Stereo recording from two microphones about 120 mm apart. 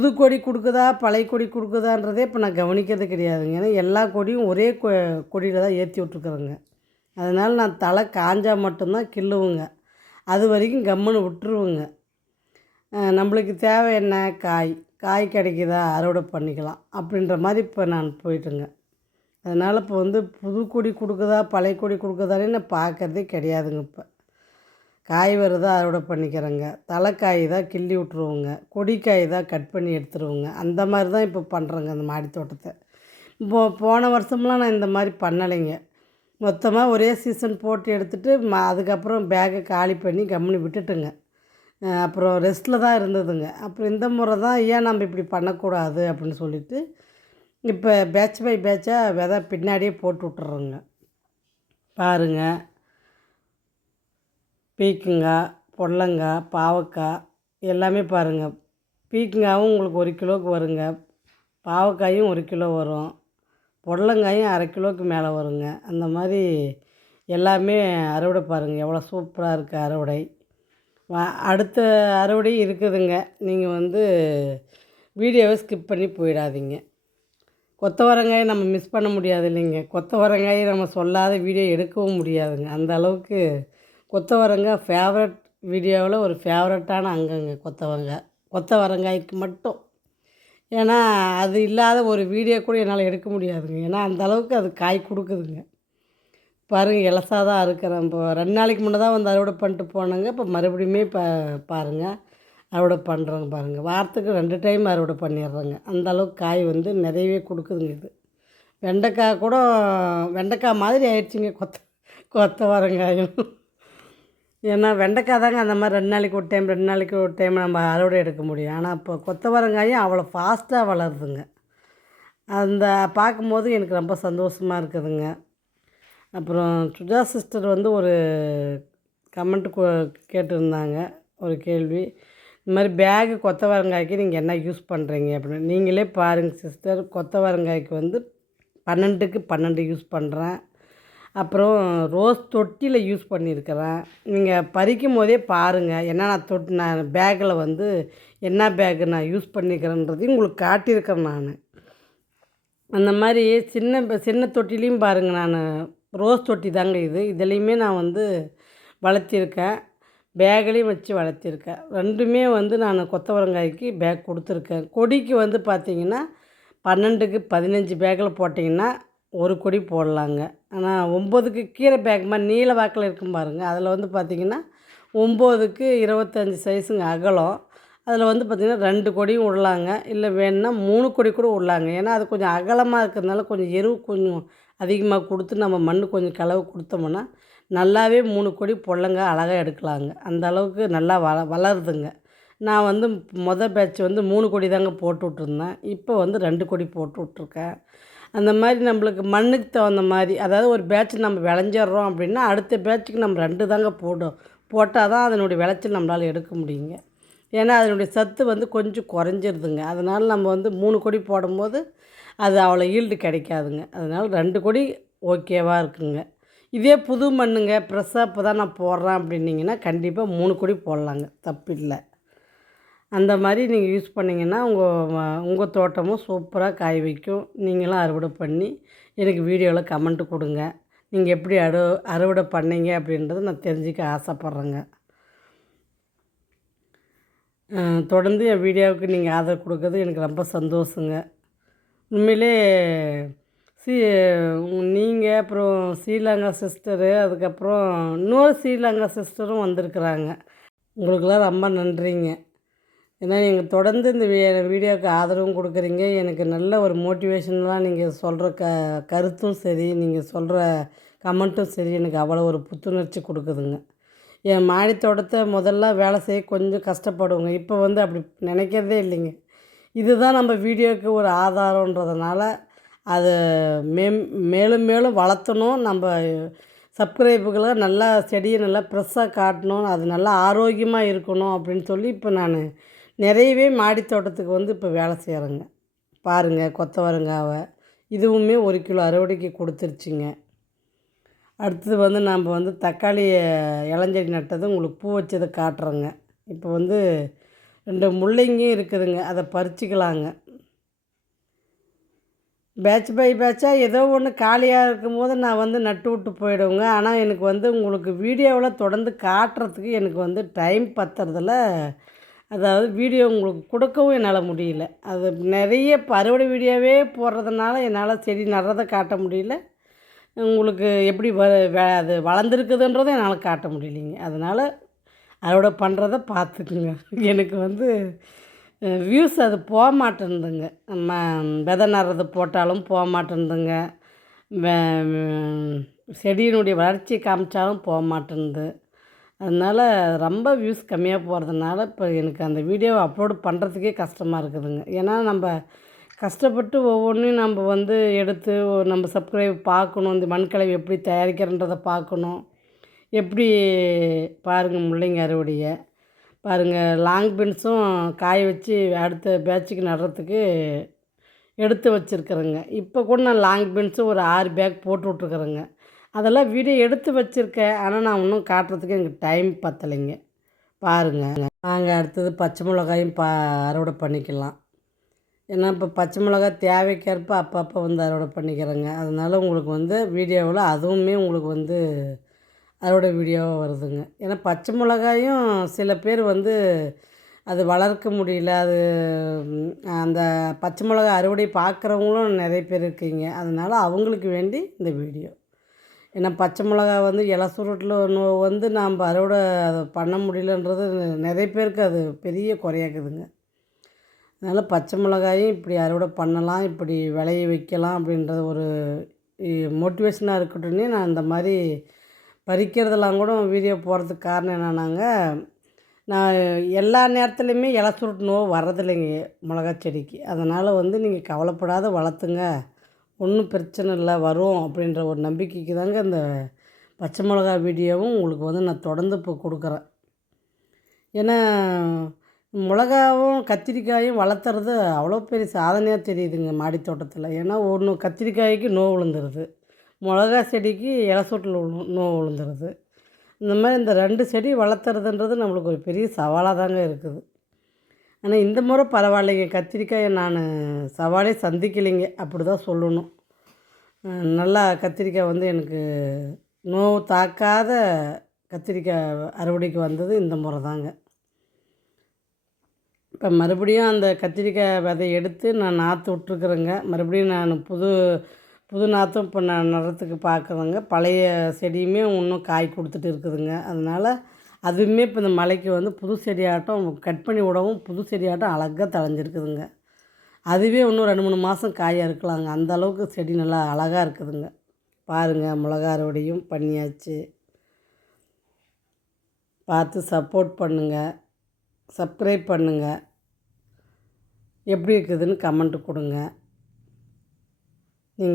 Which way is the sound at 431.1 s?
30° left (ahead or behind).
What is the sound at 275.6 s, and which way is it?
Speech, 15° left (ahead or behind).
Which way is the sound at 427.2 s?
20° left (ahead or behind).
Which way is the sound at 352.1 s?
Centre (ahead or behind).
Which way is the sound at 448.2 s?
20° left (ahead or behind).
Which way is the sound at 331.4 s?
5° left (ahead or behind).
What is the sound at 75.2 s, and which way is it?
Speech, 60° right (ahead or behind).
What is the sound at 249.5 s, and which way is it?
Speech, centre (ahead or behind).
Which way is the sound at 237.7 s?
10° left (ahead or behind).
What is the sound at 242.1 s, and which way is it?
Speech, 5° left (ahead or behind).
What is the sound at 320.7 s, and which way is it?
Speech, 15° left (ahead or behind).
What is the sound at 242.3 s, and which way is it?
Speech, 20° left (ahead or behind).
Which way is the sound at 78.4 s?
5° left (ahead or behind).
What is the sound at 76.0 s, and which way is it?
Speech, 5° left (ahead or behind).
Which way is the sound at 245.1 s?
10° left (ahead or behind).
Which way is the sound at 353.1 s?
15° left (ahead or behind).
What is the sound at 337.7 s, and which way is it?
Speech, centre (ahead or behind).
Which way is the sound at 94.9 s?
10° left (ahead or behind).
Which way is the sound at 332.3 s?
15° left (ahead or behind).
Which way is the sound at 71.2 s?
20° left (ahead or behind).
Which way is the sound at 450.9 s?
20° left (ahead or behind).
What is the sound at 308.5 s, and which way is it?
Speech, 20° left (ahead or behind).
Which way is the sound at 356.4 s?
15° left (ahead or behind).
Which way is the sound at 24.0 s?
20° left (ahead or behind).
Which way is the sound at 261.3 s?
20° left (ahead or behind).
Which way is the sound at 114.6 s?
15° left (ahead or behind).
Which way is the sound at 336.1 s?
15° left (ahead or behind).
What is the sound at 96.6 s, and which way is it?
A woman's voice, 10° left (ahead or behind).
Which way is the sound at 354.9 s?
15° left (ahead or behind).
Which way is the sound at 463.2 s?
20° left (ahead or behind).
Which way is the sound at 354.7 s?
5° left (ahead or behind).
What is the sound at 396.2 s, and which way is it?
Speech, 30° left (ahead or behind).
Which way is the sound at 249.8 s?
15° left (ahead or behind).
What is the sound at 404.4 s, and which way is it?
Speech, 30° left (ahead or behind).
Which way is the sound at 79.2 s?
15° left (ahead or behind).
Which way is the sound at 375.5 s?
30° left (ahead or behind).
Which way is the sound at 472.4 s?
20° left (ahead or behind).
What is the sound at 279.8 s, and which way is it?
Speech, 25° left (ahead or behind).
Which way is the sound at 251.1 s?
35° left (ahead or behind).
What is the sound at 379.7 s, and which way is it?
Speech, 30° left (ahead or behind).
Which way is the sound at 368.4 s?
25° left (ahead or behind).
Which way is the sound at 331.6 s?
15° left (ahead or behind).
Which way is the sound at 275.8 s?
25° left (ahead or behind).